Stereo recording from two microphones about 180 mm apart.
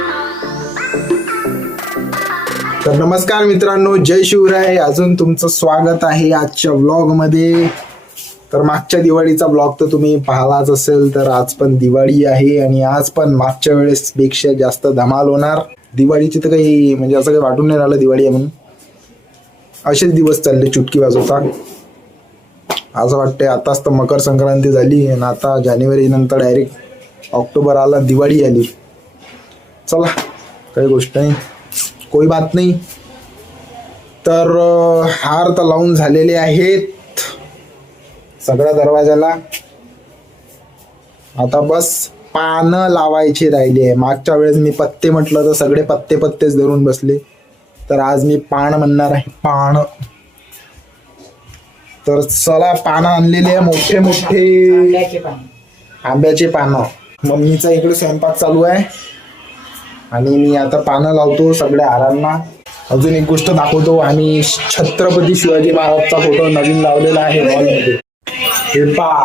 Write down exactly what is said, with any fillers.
तर नमस्कार मित्रांनो, जय शिवराय. अजून तुमचं स्वागत आहे आजच्या व्लॉग मध्ये. तर मागच्या दिवाळीचा ब्लॉग तर तुम्ही पाहिलाच असेल. तर आज पण दिवाळी आहे आणि आज पण मागच्या वेळेस पेक्षा जास्त धमाल होणार. दिवाळीची तर काही म्हणजे असं काही वाटून नाही राहिलं दिवाळी आहे म्हणून. असेच दिवस चालले चुटकी वाजवता. असं वाटतंय आताच तर मकर संक्रांती झाली आणि आता जानेवारी नंतर डायरेक्ट ऑक्टोबर आला, दिवाळी आली. चला काही गोष्ट नाही, कोई बात नाही. तर हार तर लावून झालेले आहेत सगळ्या दरवाजाला. आता बस पानं लावायची राहिली आहे. मागच्या वेळेस मी पत्ते म्हटलं तर सगळे पत्ते पत्तेच धरून बसले. तर आज मी पान म्हणणार आहे, पान. तर चला पानं आणलेले आहे, मोठे मोठे आंब्याचे पानं. मम्मीचा इकडे स्वयंपाक चालू आहे आणि मी आता पानं लावतो सगळ्या हारांना. अजून एक गोष्ट दाखवतो, आम्ही छत्रपती शिवाजी महाराजचा फोटो नवीन लावलेला आहे हॉलमध्ये. हे पहा,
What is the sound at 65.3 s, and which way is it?
A man's voice, 15° left (ahead or behind).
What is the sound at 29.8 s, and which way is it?
Speech, 5° left (ahead or behind).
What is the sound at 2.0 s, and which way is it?
Speech, centre (ahead or behind).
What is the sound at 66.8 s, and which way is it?
A man's voice, 15° left (ahead or behind).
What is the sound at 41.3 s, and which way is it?
Speech, centre (ahead or behind).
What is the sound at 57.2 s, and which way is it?
Speech, 45° left (ahead or behind).